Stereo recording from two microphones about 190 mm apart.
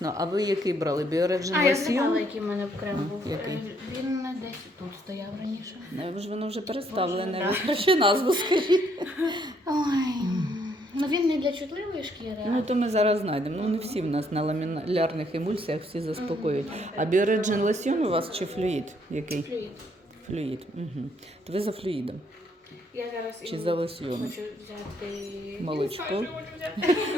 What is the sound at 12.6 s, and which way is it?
Speech, 35° right (ahead or behind).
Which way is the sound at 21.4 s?
30° right (ahead or behind).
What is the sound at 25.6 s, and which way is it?
Speech, 30° right (ahead or behind).